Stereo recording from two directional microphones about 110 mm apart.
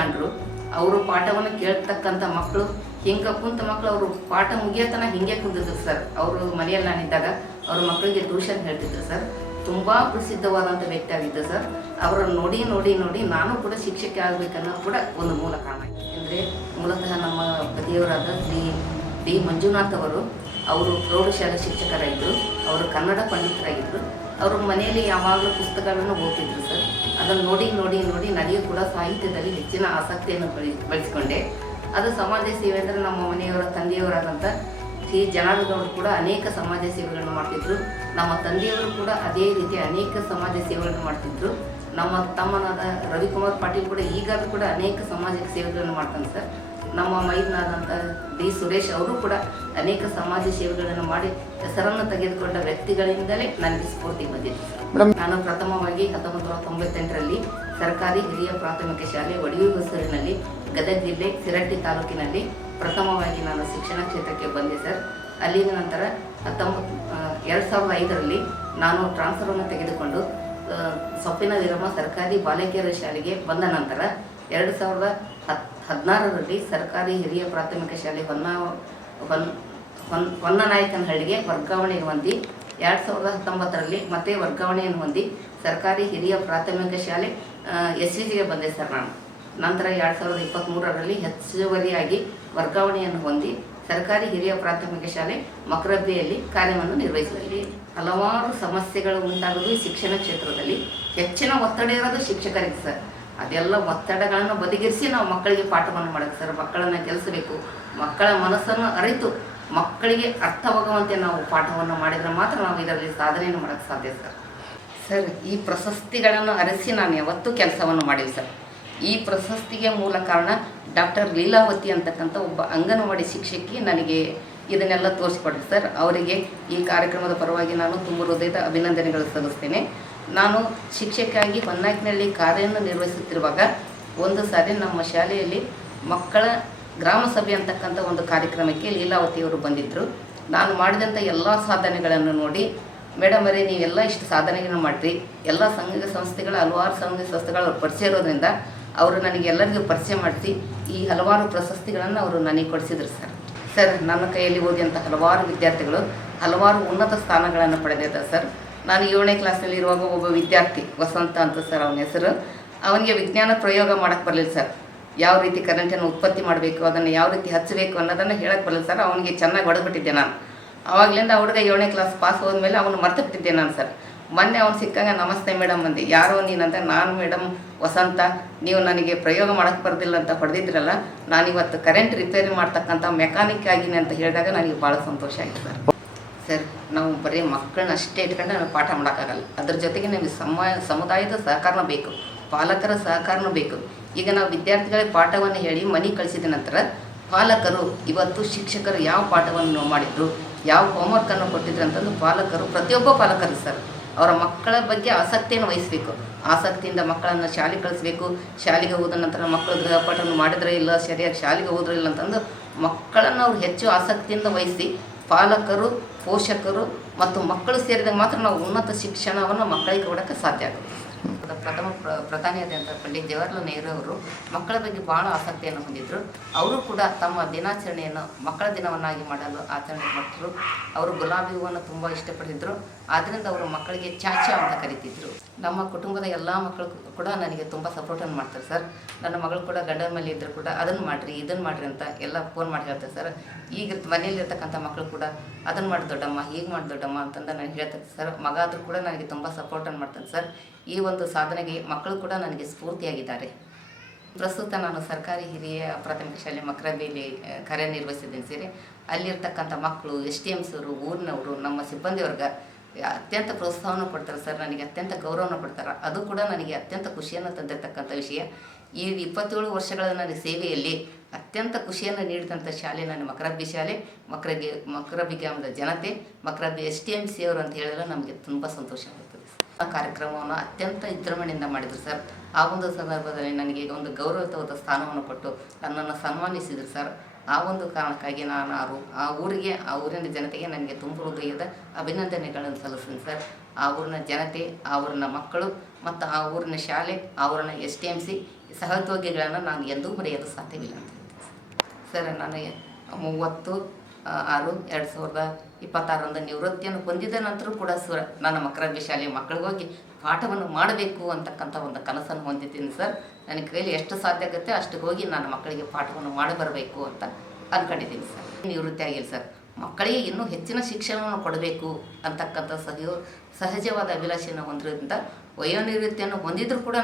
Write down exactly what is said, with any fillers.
ಅವರು ಪಾಠವನ್ನು ಕೇಳ್ತಕ್ಕಂಥ ಮಕ್ಕಳು ಹಿಂಗೆ ಕುಂತ ಮಕ್ಕಳು ಅವರು ಪಾಠ ಮುಗಿಯತನ ಹಿಂಗೆ ಕುಂತಿದ್ರು ಸರ್. ಅವರು ಮನೆಯಲ್ಲಿ ನಾನಿದ್ದಾಗ ಅವ್ರ ಮಕ್ಕಳಿಗೆ ಟ್ಯೂಷನ್ ಹೇಳ್ತಿದ್ರು ಸರ್. ತುಂಬ ಪ್ರಸಿದ್ಧವಾದಂಥ ವ್ಯಕ್ತಿ ಆಗಿದ್ದರು ಸರ್. ಅವರನ್ನು ನೋಡಿ ನೋಡಿ ನೋಡಿ ನಾನು ಕೂಡ ಶಿಕ್ಷಕಿ ಆಗಬೇಕನ್ನೋ ಕೂಡ ಒಂದು ಮೂಲ ಕಾರಣ. ಅಂದರೆ ಮೂಲತಃ ನಮ್ಮ ಪತಿಯವರಾದ ಶ್ರೀ ಡಿ ಮಂಜುನಾಥ್ ಅವರು ಅವರು ಪ್ರೌಢಶಾಲಾ ಶಿಕ್ಷಕರಾಗಿದ್ದರು. ಅವರು ಕನ್ನಡ ಪಂಡಿತರಾಗಿದ್ದರು. ಅವರು ಮನೆಯಲ್ಲಿ ಯಾವಾಗಲೂ ಪುಸ್ತಕಗಳನ್ನು ಓದ್ತಿದ್ರು ಸರ್. ಅದನ್ನು ನೋಡಿ ನೋಡಿ ನೋಡಿ ನನಗೆ ಕೂಡ ಸಾಹಿತ್ಯದಲ್ಲಿ ಹೆಚ್ಚಿನ ಆಸಕ್ತಿಯನ್ನು ಬೆಳಿ ಬೆಳೆಸಿಕೊಂಡೆ. ಅದು ಸಮಾಜ ಸೇವೆ ಅಂದರೆ ನಮ್ಮ ಮನೆಯವರ ತಂದೆಯವರಾದಂಥ ಶ್ರೀ ಜನಾರ್ದನವರು ಕೂಡ ಅನೇಕ ಸಮಾಜ ಸೇವೆಗಳನ್ನು ಮಾಡ್ತಿದ್ರು. ನಮ್ಮ ತಂದೆಯವರು ಕೂಡ ಅದೇ ರೀತಿ ಅನೇಕ ಸಮಾಜ ಸೇವೆಗಳನ್ನು ಮಾಡ್ತಿದ್ರು. ನಮ್ಮ ತಮ್ಮನಾದ ರವಿಕುಮಾರ್ ಪಾಟೀಲ್ ಕೂಡ ಈಗಾಗಲೂ ಕೂಡ ಅನೇಕ ಸಮಾಜ ಸೇವೆಗಳನ್ನು ಮಾಡ್ತಾನೆ ಸರ್. ನಮ್ಮ ಮೈದನಾದಂಥ ಡಿ ಸುರೇಶ್ ಅವರು ಕೂಡ ಅನೇಕ ಸಮಾಜ ಸೇವೆಗಳನ್ನು ಮಾಡಿ ಹೆಸರನ್ನು ತೆಗೆದುಕೊಂಡ ವ್ಯಕ್ತಿಗಳಿಂದಲೇ ನನಗೆ ಸ್ಫೂರ್ತಿ ಬಂದಿದೆ ಸರ್. ನಾನು ಪ್ರಥಮವಾಗಿ ಹತ್ತೊಂಬತ್ತು ನೂರ ತೊಂಬತ್ತೆಂಟರಲ್ಲಿ ಸರ್ಕಾರಿ ಹಿರಿಯ ಪ್ರಾಥಮಿಕ ಶಾಲೆ ಒಡಿಯೂರು ಹೊಸೂರಿನಲ್ಲಿ ಗದಗ ಜಿಲ್ಲೆ ಸಿರಟ್ಟಿ ತಾಲೂಕಿನಲ್ಲಿ ಪ್ರಥಮವಾಗಿ ನಾನು ಶಿಕ್ಷಣ ಕ್ಷೇತ್ರಕ್ಕೆ ಬಂದೆ ಸರ್. ಅಲ್ಲಿನ ನಂತರ ಹತ್ತೊಂಬತ್ತು ಎರಡು ಸಾವಿರದ ಐದರಲ್ಲಿ ನಾನು ಟ್ರಾನ್ಸ್ಫರನ್ನು ತೆಗೆದುಕೊಂಡು ಸೊಪ್ಪಿನ ವೀರಮ್ಮ ಸರ್ಕಾರಿ ಬಾಲಕಿಯರ ಶಾಲೆಗೆ ಬಂದ ನಂತರ ಎರಡು ಸಾವಿರದ ಹತ್ ಹದಿನಾರರಲ್ಲಿ ಸರ್ಕಾರಿ ಹಿರಿಯ ಪ್ರಾಥಮಿಕ ಶಾಲೆ ಹೊನ್ನ ಹೊನ್ ಹೊನ್ ಹೊನ್ನನಾಯಕನಹಳ್ಳಿಗೆ ವರ್ಗಾವಣೆಯನ್ನು ಹೊಂದಿ ಎರಡು ಸಾವಿರದ ಹತ್ತೊಂಬತ್ತರಲ್ಲಿ ಮತ್ತೆ ವರ್ಗಾವಣೆಯನ್ನು ಹೊಂದಿ ಸರ್ಕಾರಿ ಹಿರಿಯ ಪ್ರಾಥಮಿಕ ಶಾಲೆ ಎಸ್ ವಿ ಜಿಗೆ ಬಂದೆ ಸರ್ ನಾನು. ನಂತರ ಎರಡು ಸಾವಿರದ ಇಪ್ಪತ್ತ್ಮೂರರಲ್ಲಿ ಹೆಚ್ಚುವರಿಯಾಗಿ ವರ್ಗಾವಣೆಯನ್ನು ಹೊಂದಿ ಸರ್ಕಾರಿ ಹಿರಿಯ ಪ್ರಾಥಮಿಕ ಶಾಲೆ ಮಕ್ರಬ್ಬಿಯಲ್ಲಿ ಕಾರ್ಯವನ್ನು ನಿರ್ವಹಿಸುವಲ್ಲಿ ಹಲವಾರು ಸಮಸ್ಯೆಗಳು ಉಂಟಾಗೋದು ಶಿಕ್ಷಣ ಕ್ಷೇತ್ರದಲ್ಲಿ. ಹೆಚ್ಚಿನ ಒತ್ತಡ ಇರೋದು ಶಿಕ್ಷಕರಿಗೆ ಸರ್. ಅದೆಲ್ಲ ಒತ್ತಡಗಳನ್ನು ಬದಿಗಿರಿಸಿ ನಾವು ಮಕ್ಕಳಿಗೆ ಪಾಠವನ್ನು ಮಾಡೋದು ಸರ್. ಮಕ್ಕಳನ್ನು ಗೆಲ್ಲಿಸಬೇಕು. ಮಕ್ಕಳ ಮನಸ್ಸನ್ನು ಅರಿತು ಮಕ್ಕಳಿಗೆ ಅರ್ಥವಾಗುವಂತೆ ನಾವು ಪಾಠವನ್ನು ಮಾಡಿದರೆ ಮಾತ್ರ ನಾವು ಇದರಲ್ಲಿ ಸಾಧನೆಯನ್ನು ಮಾಡೋಕ್ಕೆ ಸಾಧ್ಯ ಸರ್. ಸರ್, ಈ ಪ್ರಶಸ್ತಿಗಳನ್ನು ಅರಸಿ ನಾನು ಯಾವತ್ತೂ ಕೆಲಸವನ್ನು ಮಾಡಿವಿ ಸರ್. ಈ ಪ್ರಶಸ್ತಿಗೆ ಮೂಲ ಕಾರಣ ಡಾಕ್ಟರ್ ಲೀಲಾವತಿ ಅಂತಕ್ಕಂಥ ಒಬ್ಬ ಅಂಗನವಾಡಿ ಶಿಕ್ಷಕಿ ನನಗೆ ಇದನ್ನೆಲ್ಲ ತೋರಿಸ್ಕೊಡ್ರಿ ಸರ್. ಅವರಿಗೆ ಈ ಕಾರ್ಯಕ್ರಮದ ಪರವಾಗಿ ನಾನು ತುಂಬ ಹೃದಯದ ಅಭಿನಂದನೆಗಳು ಸಲ್ಲಿಸ್ತೇನೆ. ನಾನು ಶಿಕ್ಷಕಿಯಾಗಿ ಹೊನ್ನಾಕಿನಲ್ಲಿ ಕಾರ್ಯವನ್ನು ನಿರ್ವಹಿಸುತ್ತಿರುವಾಗ ಒಂದು ಸಾರಿ ನಮ್ಮ ಶಾಲೆಯಲ್ಲಿ ಮಕ್ಕಳ ಗ್ರಾಮ ಸಭೆ ಅಂತಕ್ಕಂಥ ಒಂದು ಕಾರ್ಯಕ್ರಮಕ್ಕೆ ಲೀಲಾವತಿಯವರು ಬಂದಿದ್ದರು. ನಾನು ಮಾಡಿದಂಥ ಎಲ್ಲ ಸಾಧನೆಗಳನ್ನು ನೋಡಿ, ಮೇಡಮ್ ಅವರೇ ನೀವೆಲ್ಲ ಇಷ್ಟು ಸಾಧನೆಗಳನ್ನು ಮಾಡಿರಿ, ಎಲ್ಲ ಸಂಘ ಸಂಸ್ಥೆಗಳ ಹಲವಾರು ಸಂಘ ಸಂಸ್ಥೆಗಳು ಅವ್ರು ಪರಿಚಯ ಇರೋದ್ರಿಂದ ಅವರು ನನಗೆ ಎಲ್ಲರಿಗೂ ಪರಿಚಯ ಮಾಡಿಸಿ ಈ ಹಲವಾರು ಪ್ರಶಸ್ತಿಗಳನ್ನು ಅವರು ನನಗೆ ಕೊಡಿಸಿದ್ರು ಸರ್. ಸರ್, ನನ್ನ ಕೈಯಲ್ಲಿ ಓದಿದಂಥ ಹಲವಾರು ವಿದ್ಯಾರ್ಥಿಗಳು ಹಲವಾರು ಉನ್ನತ ಸ್ಥಾನಗಳನ್ನು ಪಡೆದಿದ್ದಾರೆ ಸರ್. ನಾನು ಏಳನೇ ಕ್ಲಾಸ್ನಲ್ಲಿ ಇರುವಾಗ ಒಬ್ಬ ವಿದ್ಯಾರ್ಥಿ ವಸಂತ ಅಂತ ಸರ್ ಅವನ ಹೆಸರು, ಅವನಿಗೆ ವಿಜ್ಞಾನ ಪ್ರಯೋಗ ಮಾಡೋಕ್ಕೆ ಬರಲಿಲ್ಲ ಸರ್. ಯಾವ ರೀತಿ ಕರೆಂಟನ್ನು ಉತ್ಪತ್ತಿ ಮಾಡಬೇಕು, ಅದನ್ನು ಯಾವ ರೀತಿ ಹಚ್ಚಬೇಕು ಅನ್ನೋದನ್ನು ಹೇಳಕ್ಕೆ ಬರಲ್ಲ ಸರ್. ಅವನಿಗೆ ಚೆನ್ನಾಗಿ ಹೊಡೆದ್ಬಿಟ್ಟಿದ್ದೆ ನಾನು. ಆವಾಗಲಿಂದ ಆ ಹುಡುಗ ಏಳನೇ ಕ್ಲಾಸ್ ಪಾಸ್ ಹೋದ್ಮೇಲೆ ಅವನು ಮರ್ತು ಬಿಟ್ಟಿದ್ದೆ ನಾನು ಸರ್. ಮೊನ್ನೆ ಅವ್ನು ಸಿಕ್ಕಂಗೆ ನಮಸ್ತೆ ಮೇಡಮ್ ಅಂದೆ. ಯಾರೋ ನೀನಂತ. ನಾನು ಮೇಡಮ್ ವಸಂತ, ನೀವು ನನಗೆ ಪ್ರಯೋಗ ಮಾಡೋಕ್ಕೆ ಬರೋದಿಲ್ಲ ಅಂತ ಹೊಡೆದಿದ್ರಲ್ಲ, ನಾನಿವತ್ತು ಕರೆಂಟ್ ರಿಪೇರಿ ಮಾಡ್ತಕ್ಕಂಥ ಮೆಕ್ಯಾನಿಕ್ ಆಗಿನಿ ಅಂತ ಹೇಳಿದಾಗ ನನಗೆ ಭಾಳ ಸಂತೋಷ ಆಯಿತು ಸರ್. ಸರ್, ನಾವು ಬರೀ ಮಕ್ಕಳನ್ನ ಅಷ್ಟೇ ಇಟ್ಕೊಂಡು ನಾವು ಪಾಠ ಮಾಡೋಕ್ಕಾಗಲ್ಲ. ಅದ್ರ ಜೊತೆಗೆ ನಮಗೆ ಸಮ ಸಮುದಾಯದ ಸಹಕಾರನೂ ಬೇಕು, ಪಾಲಕರ ಸಹಕಾರನೂ ಬೇಕು. ಈಗ ನಾವು ವಿದ್ಯಾರ್ಥಿಗಳಿಗೆ ಪಾಠವನ್ನು ಹೇಳಿ ಮನೆಗೆ ಕಳಿಸಿದ ನಂತರ ಪಾಲಕರು ಇವತ್ತು ಶಿಕ್ಷಕರು ಯಾವ ಪಾಠವನ್ನು ಮಾಡಿದ್ರು, ಯಾವ ಹೋಮ್ವರ್ಕನ್ನು ಕೊಟ್ಟಿದ್ರು ಅಂತಂದು ಪಾಲಕರು, ಪ್ರತಿಯೊಬ್ಬ ಪಾಲಕರು ಸರ್ ಅವರ ಮಕ್ಕಳ ಬಗ್ಗೆ ಆಸಕ್ತಿಯನ್ನು ವಹಿಸಬೇಕು. ಆಸಕ್ತಿಯಿಂದ ಮಕ್ಕಳನ್ನು ಶಾಲೆಗೆ ಕಳಿಸ್ಬೇಕು. ಶಾಲೆಗೆ ಹೋದ ನಂತರ ಮಕ್ಕಳು ಗೃಹಪಾಠವನ್ನು ಮಾಡಿದ್ರೆ ಇಲ್ಲ, ಸರಿಯಾಗಿ ಶಾಲೆಗೆ ಹೋದ್ರೆ ಇಲ್ಲ ಅಂತಂದು ಮಕ್ಕಳನ್ನು ಅವ್ರು ಹೆಚ್ಚು ಆಸಕ್ತಿಯಿಂದ ವಹಿಸಿ ಪಾಲಕರು, ಪೋಷಕರು ಮತ್ತು ಮಕ್ಕಳು ಸೇರಿದಾಗ ಮಾತ್ರ ನಾವು ಉನ್ನತ ಶಿಕ್ಷಣವನ್ನು ಮಕ್ಕಳಿಗೆ ಕೊಡೋಕ್ಕೆ ಸಾಧ್ಯ ಆಗುತ್ತೆ. ಪ್ರಥಮ ಪ್ರ ಪ್ರಧಾನಿಯಾದಂಥ ಪಂಡಿತ್ ಜವಾಹರ್ಲಾಲ್ ನೆಹರು ಅವರು ಮಕ್ಕಳ ಬಗ್ಗೆ ಭಾಳ ಆಸಕ್ತಿಯನ್ನು ಹೊಂದಿದ್ದರು. ಅವರು ಕೂಡ ತಮ್ಮ ದಿನಾಚರಣೆಯನ್ನು ಮಕ್ಕಳ ದಿನವನ್ನಾಗಿ ಮಾಡಲು ಆಚರಣೆ ಮಾಡ್ತಿದ್ರು. ಅವರು ಗುಲಾಬಿ ಹೂವನ್ನು ತುಂಬ ಇಷ್ಟಪಟ್ಟಿದ್ದರು. ಆದ್ದರಿಂದ ಅವರು ಮಕ್ಕಳಿಗೆ ಚಾಚಾ ಅಂತ ಕರೀತಿದ್ರು. ನಮ್ಮ ಕುಟುಂಬದ ಎಲ್ಲ ಮಕ್ಕಳು ಕೂಡ ನನಗೆ ತುಂಬ ಸಪೋರ್ಟನ್ನು ಮಾಡ್ತಾರೆ ಸರ್. ನನ್ನ ಮಗಳು ಕೂಡ ಗಂಡನ ಮೇಲೆ ಇದ್ದರೂ ಕೂಡ ಅದನ್ನು ಮಾಡಿರಿ, ಇದನ್ನು ಮಾಡಿರಿ ಅಂತ ಎಲ್ಲ ಫೋನ್ ಮಾಡಿ ಹೇಳ್ತಾರೆ ಸರ್. ಈಗ ಮನೆಯಲ್ಲಿರ್ತಕ್ಕಂಥ ಮಕ್ಕಳು ಕೂಡ ಅದನ್ನು ಮಾಡಿ ದೊಡ್ಡಮ್ಮ, ಹೀಗೆ ಮಾಡಿ ದೊಡ್ಡಮ್ಮ ಅಂತಂದು ನಾನು ಹೇಳ್ತಾರೆ ಸರ್. ಮಗ ಆದರೂ ಕೂಡ ನನಗೆ ತುಂಬ ಸಪೋರ್ಟನ್ನು ಮಾಡ್ತಾನೆ ಸರ್. ಈ ಒಂದು ಸಾಧನೆಗೆ ಮಕ್ಕಳು ಕೂಡ ನನಗೆ ಸ್ಫೂರ್ತಿಯಾಗಿದ್ದಾರೆ. ಪ್ರಸ್ತುತ ನಾನು ಸರ್ಕಾರಿ ಹಿರಿಯ ಪ್ರಾಥಮಿಕ ಶಾಲೆ ಮಕ್ರಬೇಲಿ ಕಾರ್ಯನಿರ್ವಹಿಸಿದ್ದೀನಿ ಸೇರಿ. ಅಲ್ಲಿರ್ತಕ್ಕಂಥ ಮಕ್ಕಳು, ಎಸ್ ಟಿ ಎಮ್ಸವರು, ಊರಿನವರು, ನಮ್ಮ ಸಿಬ್ಬಂದಿಯವ್ರಿಗೆ ಅತ್ಯಂತ ಪ್ರೋತ್ಸಾಹವನ್ನು ಕೊಡ್ತಾರೆ ಸರ್. ನನಗೆ ಅತ್ಯಂತ ಗೌರವವನ್ನು ಕೊಡ್ತಾರೆ. ಅದು ಕೂಡ ನನಗೆ ಅತ್ಯಂತ ಖುಷಿಯನ್ನು ತಂದಿರತಕ್ಕಂಥ ವಿಷಯ. ಈ ಇಪ್ಪತ್ತೇಳು ವರ್ಷಗಳ ನನ್ನ ಸೇವೆಯಲ್ಲಿ ಅತ್ಯಂತ ಖುಷಿಯನ್ನು ನೀಡಿದಂಥ ಶಾಲೆ ನನ್ನ ಮಕ್ರಬ್ಬಿ ಶಾಲೆ, ಮಕ್ರಬಿ ಮಕ್ರಬ್ಬಿ ಗ್ರಾಮದ ಜನತೆ, ಮಕ್ರಬ್ಬಿ ಎಸ್ ಟಿ ಎಮ್ ಸಿ ಅವರು ಅಂತ ಹೇಳಿದ್ರೆ ನಮಗೆ ತುಂಬ ಸಂತೋಷ ಆಗುತ್ತದೆ. ಆ ಕಾರ್ಯಕ್ರಮವನ್ನು ಅತ್ಯಂತ ವಿಜೃಂಭಣೆಯಿಂದ ಮಾಡಿದರು ಸರ್. ಆ ಒಂದು ಸಂದರ್ಭದಲ್ಲಿ ನನಗೆ ಒಂದು ಗೌರವಯುತವಾದ ಸ್ಥಾನವನ್ನು ಕೊಟ್ಟು ನನ್ನನ್ನು ಸನ್ಮಾನಿಸಿದರು ಸರ್. ಆ ಒಂದು ಕಾರಣಕ್ಕಾಗಿ ನಾನು ಆ ಆ ಊರಿಗೆ, ಆ ಊರಿನ ಜನತೆಗೆ ನನಗೆ ತುಂಬ ಹೃದಯದ ಅಭಿನಂದನೆಗಳನ್ನು ಸಲ್ಲಿಸ್ತೀನಿ ಸರ್. ಆ ಊರಿನ ಜನತೆ, ಆ ಊರಿನ ಮಕ್ಕಳು ಮತ್ತು ಆ ಊರಿನ ಶಾಲೆ, ಆ ಊರಿನ ಎಸ್ ಟಿ ಎಮ್ ಸಿ ಸಹೋದ್ಯೋಗಿಗಳನ್ನು ನಾನು ಎಂದೂ ಮರೆಯಲು ಸಾಧ್ಯವಿಲ್ಲ ಅಂತ ಹೇಳ್ತೀನಿ ಸರ್. ನನಗೆ ಮೂವತ್ತು ಆರು ಎರಡು ಸಾವಿರದ ಇಪ್ಪತ್ತಾರರಂದು ನಿವೃತ್ತಿಯನ್ನು ಹೊಂದಿದ ನಂತರ ಕೂಡ ಸರ್ ನನ್ನ ಮಕ್ರಬ್ಬಿ ಶಾಲೆಯ ಮಕ್ಕಳಿಗೋಗಿ ಪಾಠವನ್ನು ಮಾಡಬೇಕು ಅಂತಕ್ಕಂಥ ಒಂದು ಕನಸನ್ನು ಹೊಂದಿದ್ದೀನಿ ಸರ್. ನನ್ನ ಕೈಯಲ್ಲಿ ಎಷ್ಟು ಸಾಧ್ಯ ಆಗುತ್ತೆ ಅಷ್ಟು ಹೋಗಿ ನನ್ನ ಮಕ್ಕಳಿಗೆ ಪಾಠವನ್ನು ಮಾಡಿ ಬರಬೇಕು ಅಂತ ಅಂದ್ಕೊಂಡಿದ್ದೀನಿ ಸರ್. ನಿವೃತ್ತಿ ಆಗಿಲ್ಲ ಸರ್. ಮಕ್ಕಳಿಗೆ ಇನ್ನೂ ಹೆಚ್ಚಿನ ಶಿಕ್ಷಣವನ್ನು ಕೊಡಬೇಕು ಅಂತಕ್ಕಂಥ ಸಹಜ ಸಹಜವಾದ ಅಭಿಲಾಷೆಯನ್ನು ಹೊಂದಿರೋದ್ರಿಂದ ವಯೋನಿವೃತ್ತಿಯನ್ನು ಹೊಂದಿದ್ರು ಕೂಡ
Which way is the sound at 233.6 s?
Centre (ahead or behind).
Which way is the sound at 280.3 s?
Centre (ahead or behind).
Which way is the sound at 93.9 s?
15° right (ahead or behind).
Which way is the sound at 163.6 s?
10° left (ahead or behind).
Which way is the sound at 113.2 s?
15° right (ahead or behind).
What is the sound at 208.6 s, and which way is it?
A woman's voice, 5° left (ahead or behind).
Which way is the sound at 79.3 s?
15° right (ahead or behind).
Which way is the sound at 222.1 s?
Centre (ahead or behind).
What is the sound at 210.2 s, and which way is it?
A man's voice, 5° left (ahead or behind).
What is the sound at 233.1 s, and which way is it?
A woman's voice, centre (ahead or behind).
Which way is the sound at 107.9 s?
10° right (ahead or behind).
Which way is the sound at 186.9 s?
5° left (ahead or behind).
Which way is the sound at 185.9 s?
Centre (ahead or behind).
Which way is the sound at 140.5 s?
10° left (ahead or behind).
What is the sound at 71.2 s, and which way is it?
A woman's voice, 15° right (ahead or behind).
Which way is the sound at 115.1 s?
10° left (ahead or behind).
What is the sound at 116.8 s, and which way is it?
Speech, 10° left (ahead or behind).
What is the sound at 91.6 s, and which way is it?
A woman's voice, 10° right (ahead or behind).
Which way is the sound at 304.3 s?
Centre (ahead or behind).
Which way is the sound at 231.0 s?
Centre (ahead or behind).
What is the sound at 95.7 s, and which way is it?
A woman's voice, 10° right (ahead or behind).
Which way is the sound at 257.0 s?
Centre (ahead or behind).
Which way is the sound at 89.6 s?
10° right (ahead or behind).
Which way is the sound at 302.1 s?
Centre (ahead or behind).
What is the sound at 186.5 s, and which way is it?
Speech, 5° left (ahead or behind).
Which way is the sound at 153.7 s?
10° left (ahead or behind).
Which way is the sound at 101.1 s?
15° right (ahead or behind).